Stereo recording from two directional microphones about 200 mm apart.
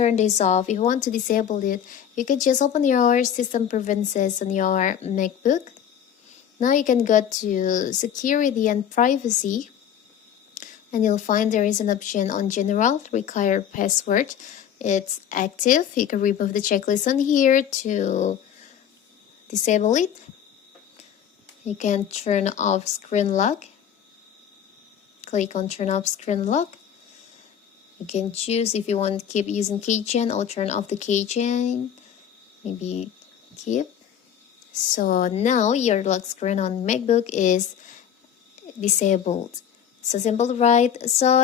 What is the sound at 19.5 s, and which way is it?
A woman's voice, 35° left (ahead or behind).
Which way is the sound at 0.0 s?
35° left (ahead or behind).